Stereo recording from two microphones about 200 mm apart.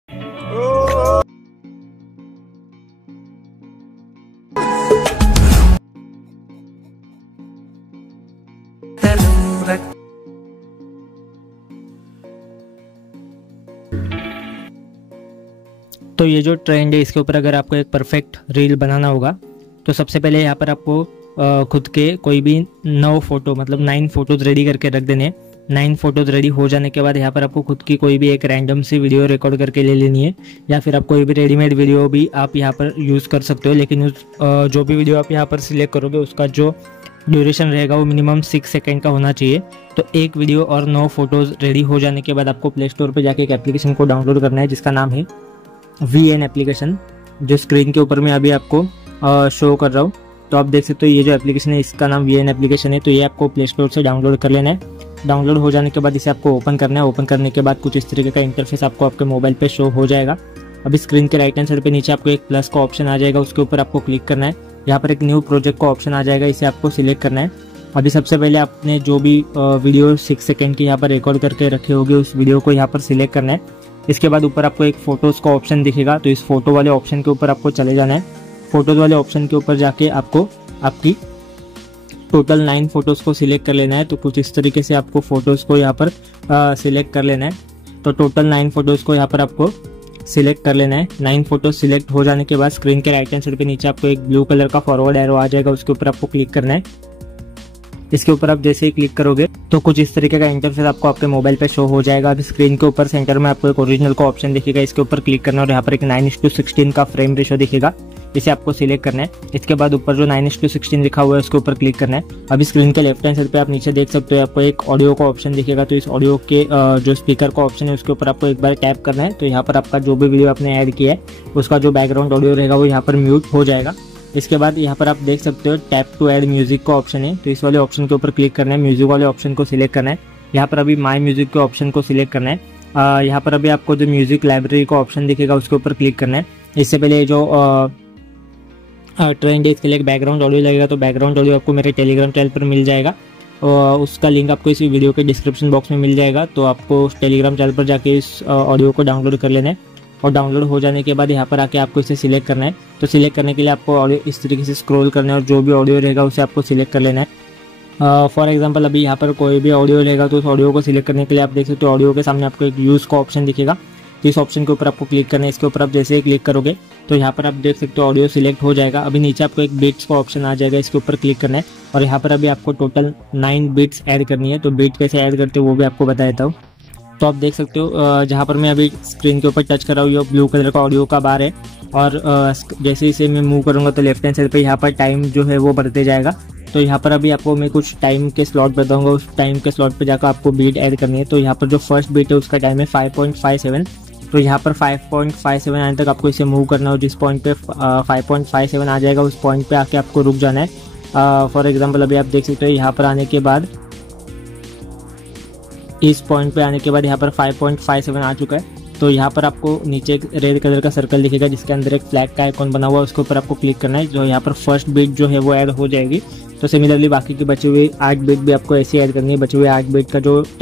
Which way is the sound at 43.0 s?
20° left (ahead or behind).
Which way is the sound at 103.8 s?
Centre (ahead or behind).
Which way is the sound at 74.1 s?
10° left (ahead or behind).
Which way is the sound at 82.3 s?
15° left (ahead or behind).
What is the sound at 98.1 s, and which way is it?
Speech, 10° left (ahead or behind).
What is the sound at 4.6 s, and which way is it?
Music, centre (ahead or behind).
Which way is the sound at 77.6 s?
15° left (ahead or behind).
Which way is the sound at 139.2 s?
30° left (ahead or behind).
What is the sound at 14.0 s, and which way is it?
Music, centre (ahead or behind).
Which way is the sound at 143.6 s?
20° left (ahead or behind).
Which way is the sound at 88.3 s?
20° left (ahead or behind).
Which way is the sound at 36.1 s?
35° left (ahead or behind).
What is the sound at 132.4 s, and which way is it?
A man's voice, 10° left (ahead or behind).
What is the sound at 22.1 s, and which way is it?
Speech, 40° left (ahead or behind).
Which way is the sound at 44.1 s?
15° left (ahead or behind).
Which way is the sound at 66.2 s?
15° left (ahead or behind).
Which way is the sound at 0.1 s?
Centre (ahead or behind).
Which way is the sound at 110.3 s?
5° left (ahead or behind).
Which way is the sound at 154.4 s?
20° left (ahead or behind).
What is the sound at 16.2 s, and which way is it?
A man's voice, 40° left (ahead or behind).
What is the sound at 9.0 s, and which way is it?
Music, centre (ahead or behind).